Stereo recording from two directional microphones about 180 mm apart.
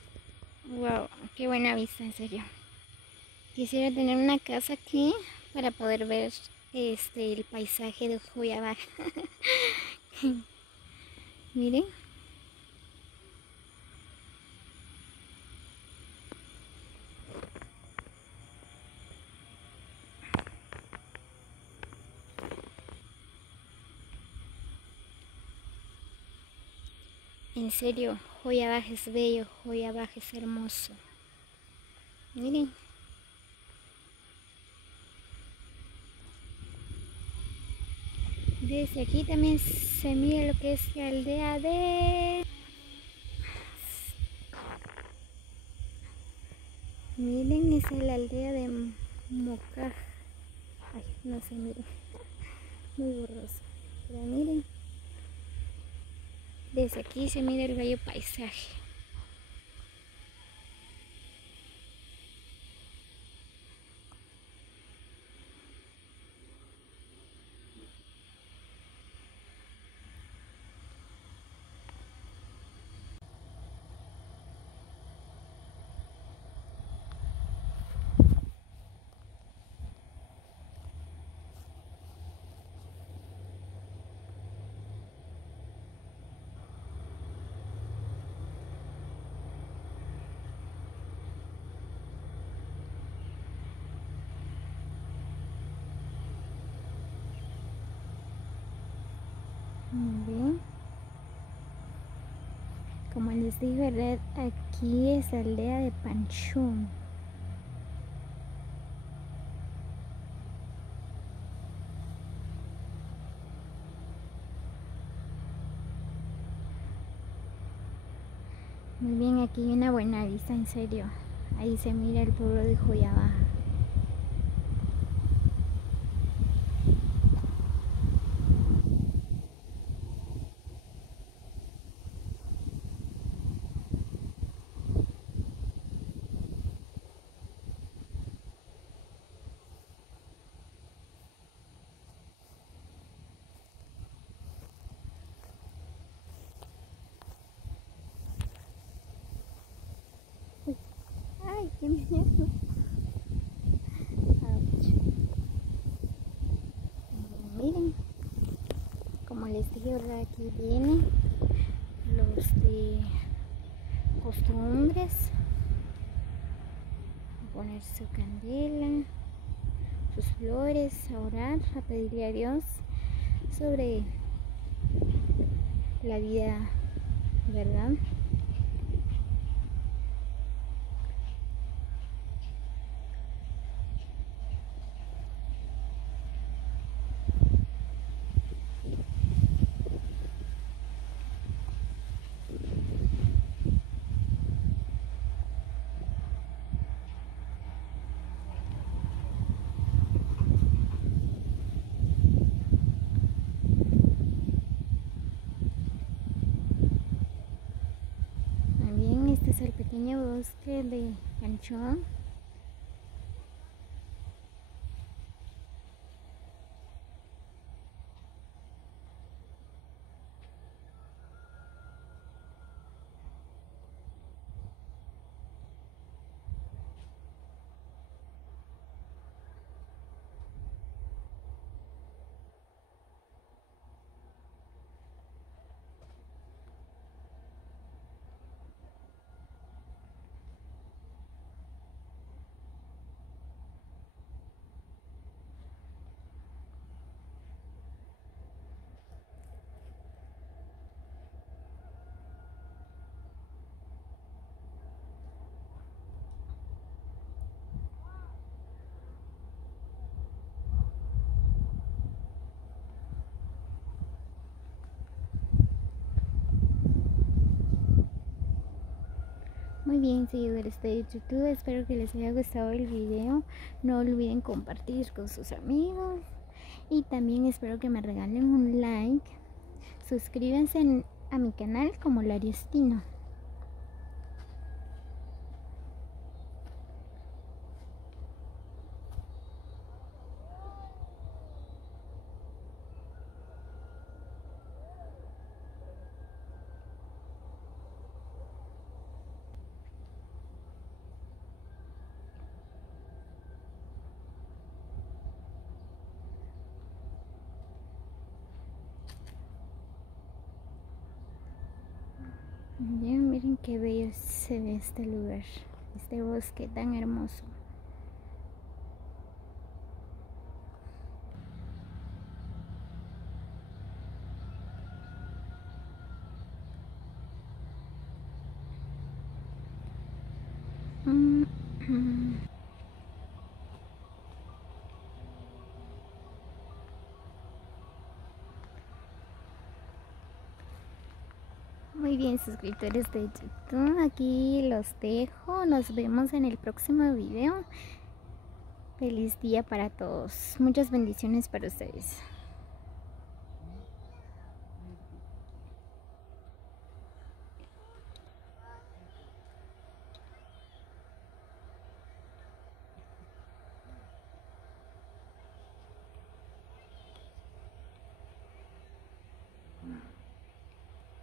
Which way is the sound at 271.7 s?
10° left (ahead or behind).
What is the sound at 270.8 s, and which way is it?
Speech, 5° right (ahead or behind).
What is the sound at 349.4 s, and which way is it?
Speech, 10° left (ahead or behind).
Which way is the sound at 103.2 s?
Centre (ahead or behind).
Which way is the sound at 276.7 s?
5° left (ahead or behind).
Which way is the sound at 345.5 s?
10° left (ahead or behind).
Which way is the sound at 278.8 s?
5° left (ahead or behind).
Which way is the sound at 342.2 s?
Centre (ahead or behind).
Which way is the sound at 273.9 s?
15° left (ahead or behind).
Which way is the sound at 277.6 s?
15° left (ahead or behind).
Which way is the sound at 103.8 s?
15° right (ahead or behind).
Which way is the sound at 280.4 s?
5° left (ahead or behind).